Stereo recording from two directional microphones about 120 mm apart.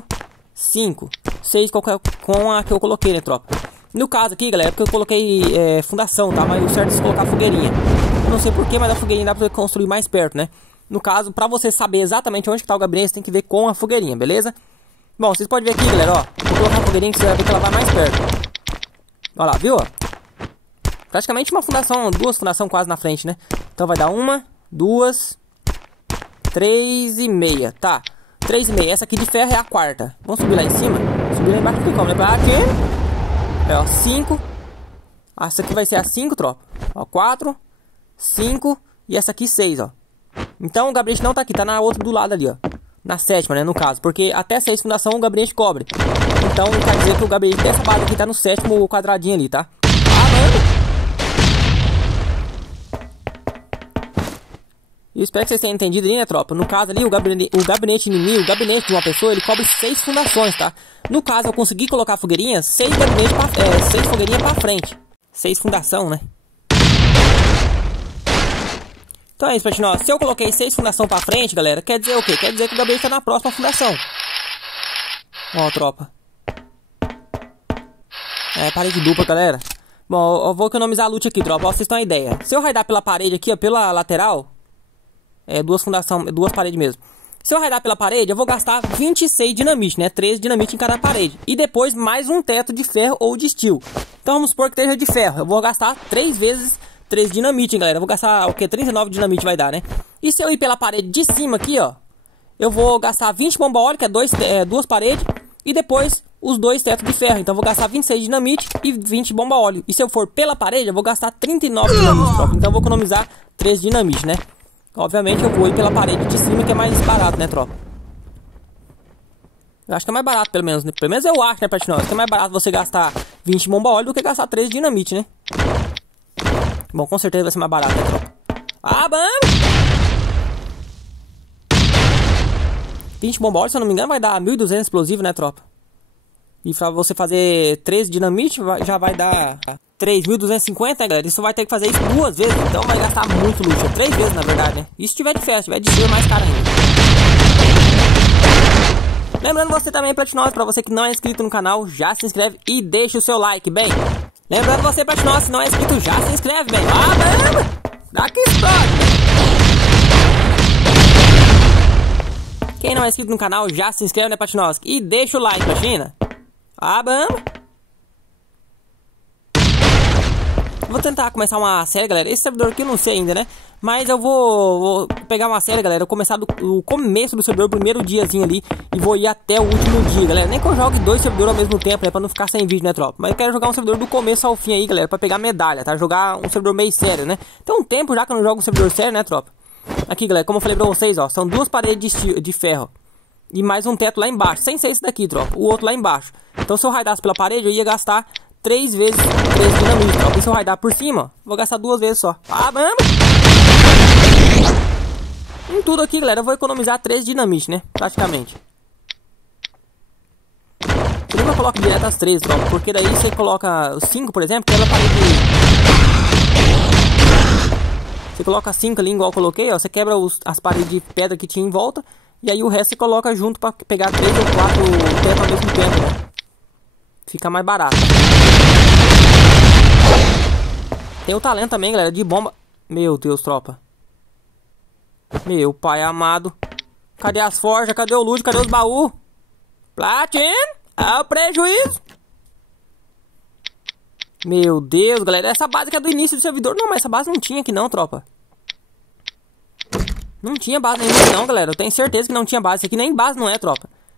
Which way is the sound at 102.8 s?
45° left (ahead or behind).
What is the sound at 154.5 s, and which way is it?
Speech, centre (ahead or behind).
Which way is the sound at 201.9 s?
30° left (ahead or behind).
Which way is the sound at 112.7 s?
40° left (ahead or behind).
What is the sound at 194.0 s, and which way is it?
Speech, 45° left (ahead or behind).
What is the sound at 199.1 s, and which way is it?
Speech, centre (ahead or behind).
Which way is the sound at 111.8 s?
Centre (ahead or behind).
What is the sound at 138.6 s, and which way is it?
Speech, 60° left (ahead or behind).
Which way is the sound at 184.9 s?
40° left (ahead or behind).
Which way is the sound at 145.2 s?
45° left (ahead or behind).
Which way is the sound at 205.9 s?
35° left (ahead or behind).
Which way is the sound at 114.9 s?
50° left (ahead or behind).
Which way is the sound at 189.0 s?
40° left (ahead or behind).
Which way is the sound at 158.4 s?
Centre (ahead or behind).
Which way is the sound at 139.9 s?
65° left (ahead or behind).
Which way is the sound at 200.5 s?
40° left (ahead or behind).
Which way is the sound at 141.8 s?
Centre (ahead or behind).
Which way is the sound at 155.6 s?
Centre (ahead or behind).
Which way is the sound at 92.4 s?
40° left (ahead or behind).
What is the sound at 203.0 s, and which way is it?
Boom, centre (ahead or behind).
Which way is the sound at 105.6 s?
45° left (ahead or behind).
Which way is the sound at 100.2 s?
40° left (ahead or behind).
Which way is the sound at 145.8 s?
Centre (ahead or behind).